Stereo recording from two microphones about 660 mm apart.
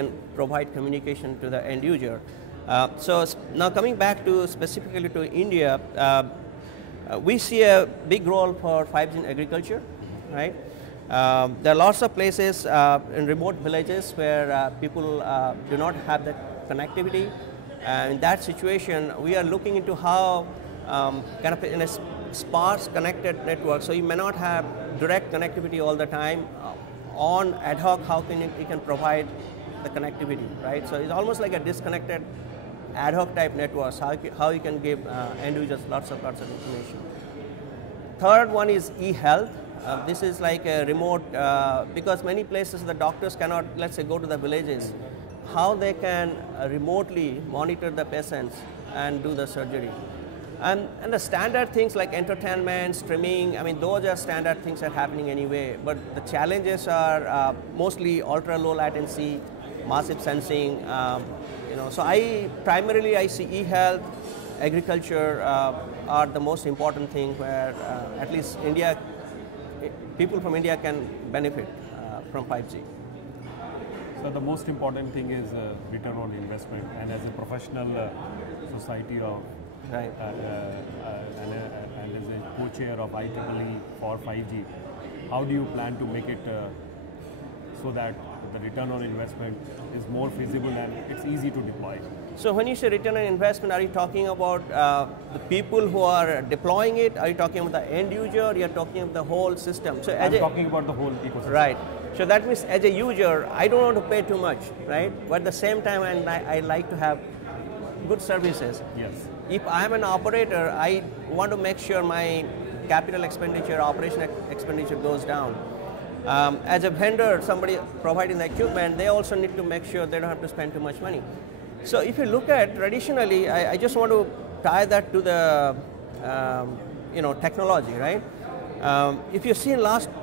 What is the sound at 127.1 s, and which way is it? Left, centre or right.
A man's voice, right.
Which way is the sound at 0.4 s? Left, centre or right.
Right.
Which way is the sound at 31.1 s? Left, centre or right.
Right.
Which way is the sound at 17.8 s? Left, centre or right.
Right.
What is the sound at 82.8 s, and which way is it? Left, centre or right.
Speech, left.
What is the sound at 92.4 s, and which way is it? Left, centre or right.
Speech, right.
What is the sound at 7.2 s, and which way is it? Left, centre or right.
Speech, right.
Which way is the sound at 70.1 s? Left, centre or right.
Right.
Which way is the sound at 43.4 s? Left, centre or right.
Right.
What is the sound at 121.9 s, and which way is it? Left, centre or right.
A man's voice, right.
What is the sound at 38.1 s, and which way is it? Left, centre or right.
Speech, right.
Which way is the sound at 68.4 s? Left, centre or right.
Right.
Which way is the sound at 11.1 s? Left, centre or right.
Right.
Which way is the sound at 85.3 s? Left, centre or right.
Left.